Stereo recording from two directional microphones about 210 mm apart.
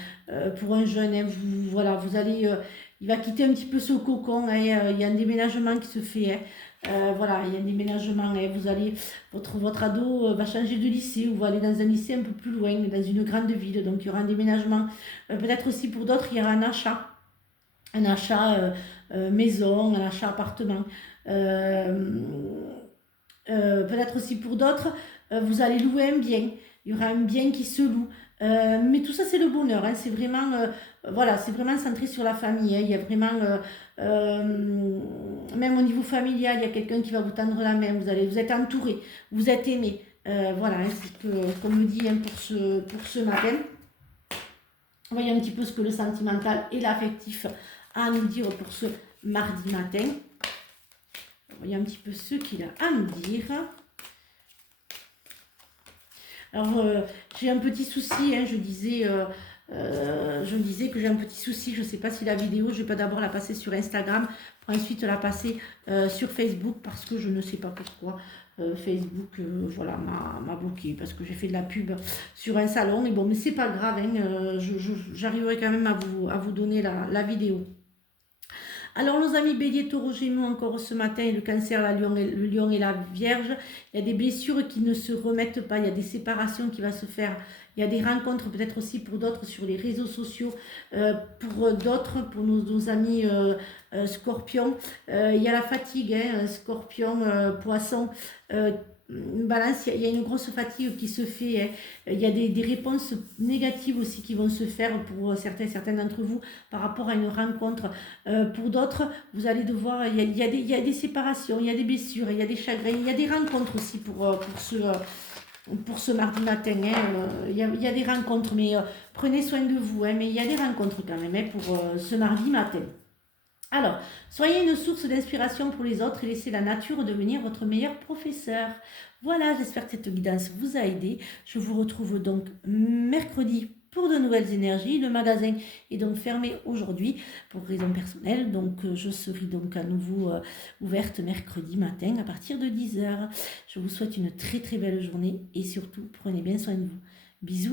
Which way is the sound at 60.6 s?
50° left (ahead or behind).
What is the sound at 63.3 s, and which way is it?
Speech, 45° left (ahead or behind).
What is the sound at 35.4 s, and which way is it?
A woman's voice, 40° left (ahead or behind).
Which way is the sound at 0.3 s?
40° left (ahead or behind).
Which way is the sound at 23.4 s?
40° left (ahead or behind).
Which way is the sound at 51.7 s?
40° left (ahead or behind).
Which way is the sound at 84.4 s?
40° left (ahead or behind).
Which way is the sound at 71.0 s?
45° left (ahead or behind).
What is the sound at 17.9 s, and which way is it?
Speech, 40° left (ahead or behind).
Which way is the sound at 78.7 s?
45° left (ahead or behind).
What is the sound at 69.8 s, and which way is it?
Speech, 40° left (ahead or behind).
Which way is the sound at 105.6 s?
40° left (ahead or behind).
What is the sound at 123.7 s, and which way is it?
Speech, 40° left (ahead or behind).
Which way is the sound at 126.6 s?
40° left (ahead or behind).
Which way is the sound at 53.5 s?
40° left (ahead or behind).